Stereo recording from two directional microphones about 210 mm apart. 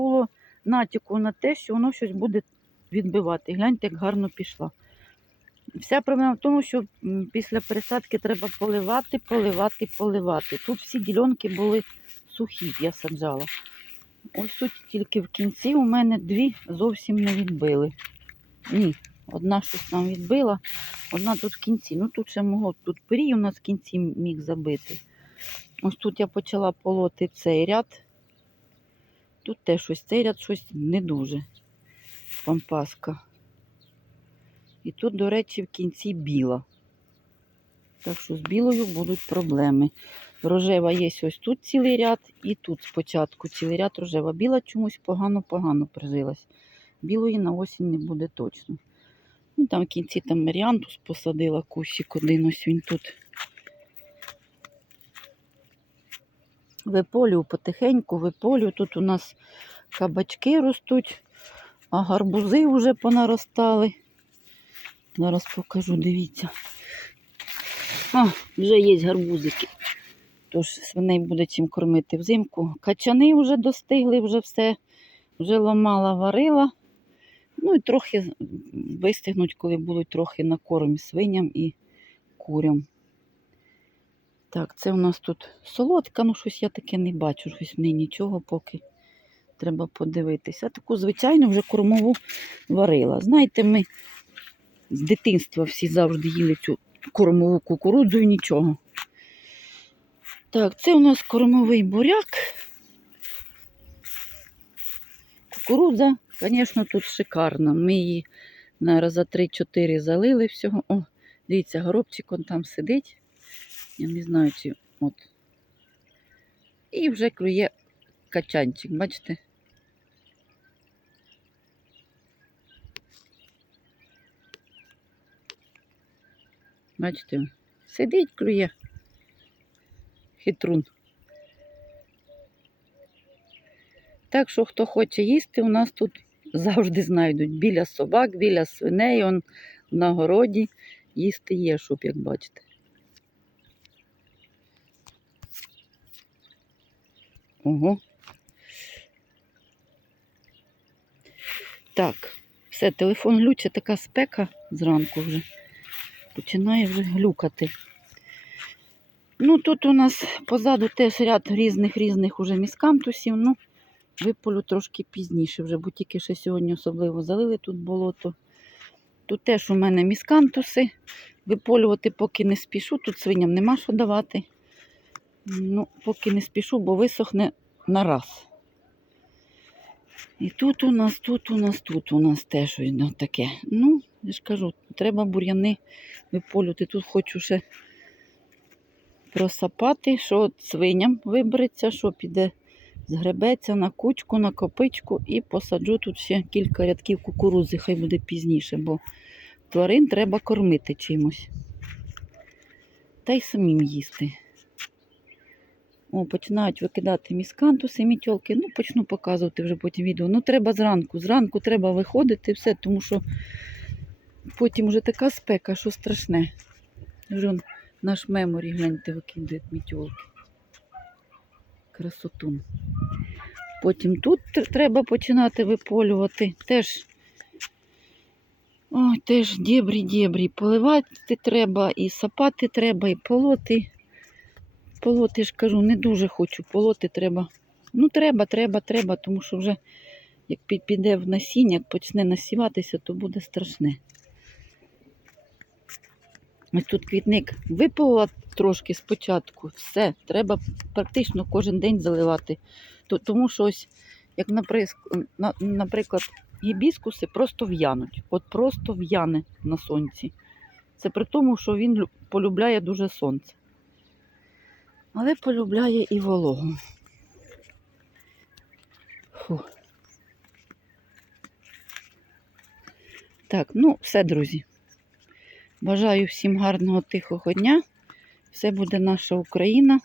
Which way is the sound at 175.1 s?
20° left (ahead or behind).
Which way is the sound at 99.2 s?
15° right (ahead or behind).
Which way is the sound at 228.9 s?
5° right (ahead or behind).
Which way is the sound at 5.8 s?
5° right (ahead or behind).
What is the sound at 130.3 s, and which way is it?
Speech, centre (ahead or behind).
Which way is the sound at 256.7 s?
5° right (ahead or behind).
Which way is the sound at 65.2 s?
15° right (ahead or behind).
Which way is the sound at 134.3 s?
5° right (ahead or behind).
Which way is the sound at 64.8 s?
Centre (ahead or behind).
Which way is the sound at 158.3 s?
10° right (ahead or behind).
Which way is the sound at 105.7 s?
20° right (ahead or behind).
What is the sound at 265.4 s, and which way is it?
Speech, 15° right (ahead or behind).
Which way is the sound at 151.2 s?
5° right (ahead or behind).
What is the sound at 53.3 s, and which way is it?
Drip, 5° left (ahead or behind).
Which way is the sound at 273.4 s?
10° right (ahead or behind).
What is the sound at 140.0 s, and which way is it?
Speech, centre (ahead or behind).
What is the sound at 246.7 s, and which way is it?
Speech, 15° right (ahead or behind).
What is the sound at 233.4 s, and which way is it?
Speech, 10° right (ahead or behind).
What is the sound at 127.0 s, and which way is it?
Speech, 5° right (ahead or behind).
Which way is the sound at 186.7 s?
5° right (ahead or behind).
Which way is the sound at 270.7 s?
25° left (ahead or behind).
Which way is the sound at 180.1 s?
5° right (ahead or behind).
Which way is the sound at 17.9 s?
10° left (ahead or behind).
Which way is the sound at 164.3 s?
10° right (ahead or behind).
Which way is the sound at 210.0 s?
5° right (ahead or behind).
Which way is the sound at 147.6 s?
5° left (ahead or behind).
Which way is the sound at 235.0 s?
10° right (ahead or behind).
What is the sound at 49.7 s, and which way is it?
Speech, 5° right (ahead or behind).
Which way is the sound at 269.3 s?
5° right (ahead or behind).